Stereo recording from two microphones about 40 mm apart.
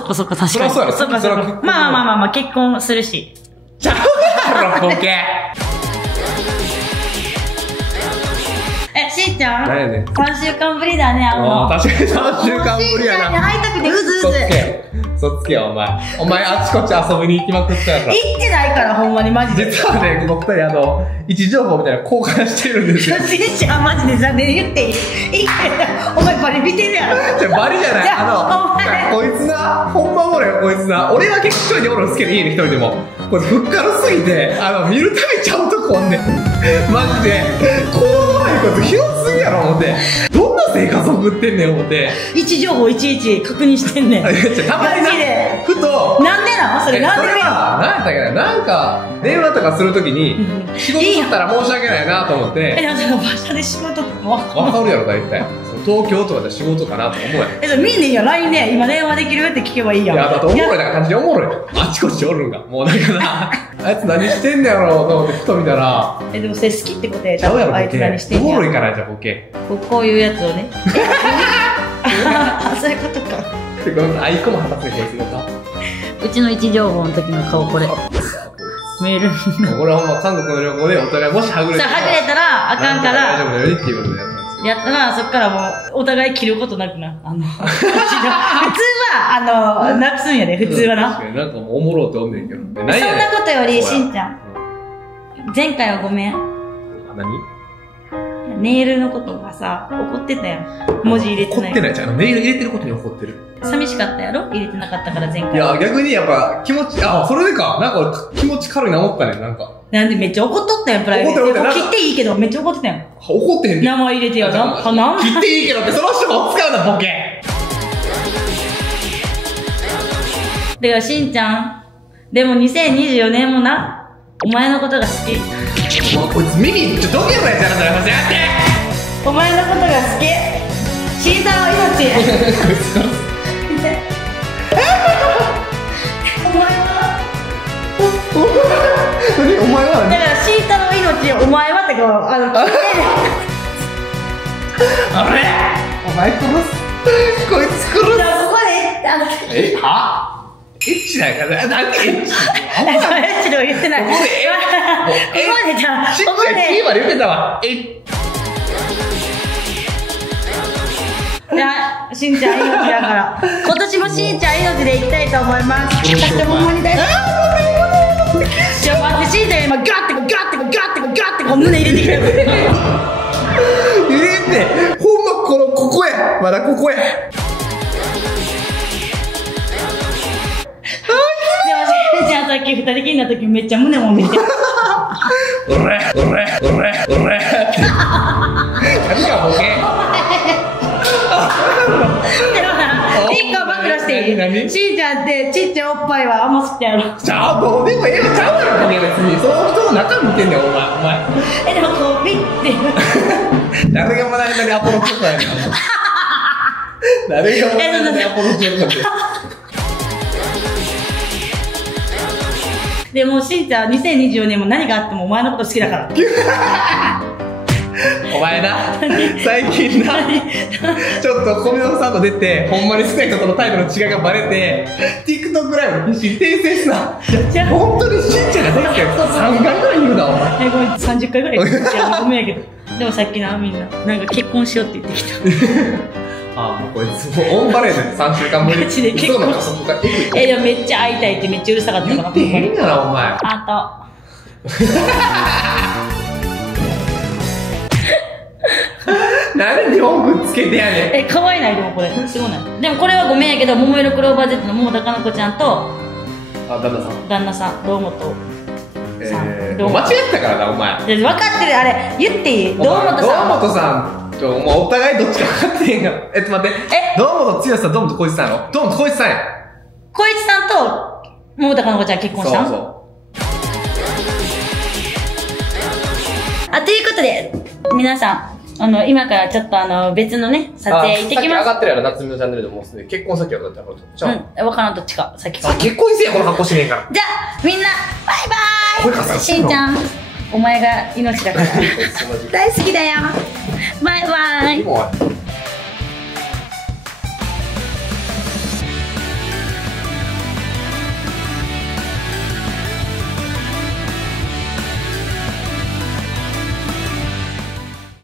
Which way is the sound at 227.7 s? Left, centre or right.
Centre.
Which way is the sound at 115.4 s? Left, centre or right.
Centre.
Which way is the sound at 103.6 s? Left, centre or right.
Centre.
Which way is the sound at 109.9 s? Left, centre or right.
Centre.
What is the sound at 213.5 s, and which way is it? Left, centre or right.
A woman's voice, centre.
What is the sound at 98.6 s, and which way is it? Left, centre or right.
Speech, centre.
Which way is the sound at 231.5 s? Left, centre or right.
Centre.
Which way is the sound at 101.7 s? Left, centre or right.
Centre.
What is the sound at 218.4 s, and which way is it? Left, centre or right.
A man's voice, centre.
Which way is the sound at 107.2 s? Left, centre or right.
Centre.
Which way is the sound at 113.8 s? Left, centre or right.
Centre.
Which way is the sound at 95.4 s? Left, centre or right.
Centre.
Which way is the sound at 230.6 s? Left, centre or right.
Centre.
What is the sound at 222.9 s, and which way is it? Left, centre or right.
A man's voice, centre.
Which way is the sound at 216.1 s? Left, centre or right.
Right.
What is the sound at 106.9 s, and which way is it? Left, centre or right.
Speech, centre.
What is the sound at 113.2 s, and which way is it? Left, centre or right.
Speech, centre.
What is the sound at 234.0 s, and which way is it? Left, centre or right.
A woman's voice, centre.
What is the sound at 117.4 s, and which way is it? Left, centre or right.
Music, centre.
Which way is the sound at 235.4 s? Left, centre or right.
Centre.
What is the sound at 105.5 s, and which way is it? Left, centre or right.
Speech, centre.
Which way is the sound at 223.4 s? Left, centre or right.
Centre.